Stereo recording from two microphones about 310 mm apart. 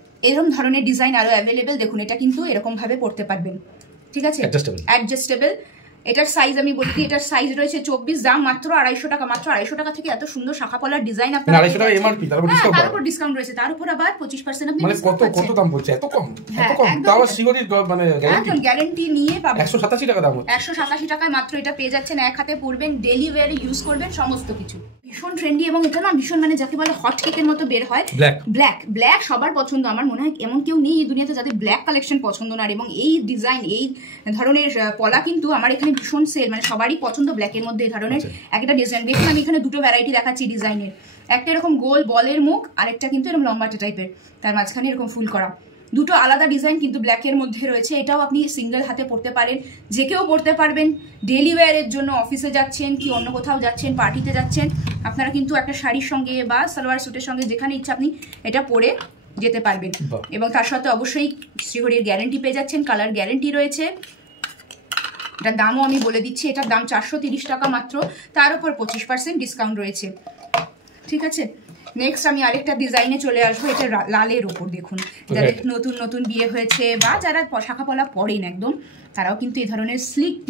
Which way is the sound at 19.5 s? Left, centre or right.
Centre.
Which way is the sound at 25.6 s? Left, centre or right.
Centre.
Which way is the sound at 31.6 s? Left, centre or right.
Centre.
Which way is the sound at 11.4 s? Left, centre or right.
Centre.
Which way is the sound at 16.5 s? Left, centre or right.
Centre.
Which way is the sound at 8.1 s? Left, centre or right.
Centre.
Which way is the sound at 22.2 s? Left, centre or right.
Centre.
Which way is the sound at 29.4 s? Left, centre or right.
Left.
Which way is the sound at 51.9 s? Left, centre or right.
Centre.